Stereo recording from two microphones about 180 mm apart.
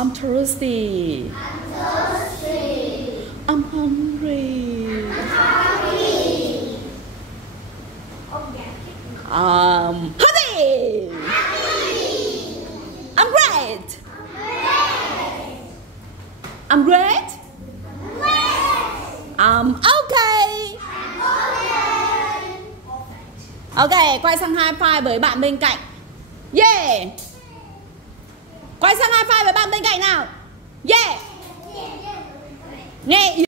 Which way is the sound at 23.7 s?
20° right (ahead or behind).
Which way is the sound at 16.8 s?
40° right (ahead or behind).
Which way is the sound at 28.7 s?
35° right (ahead or behind).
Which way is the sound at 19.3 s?
40° right (ahead or behind).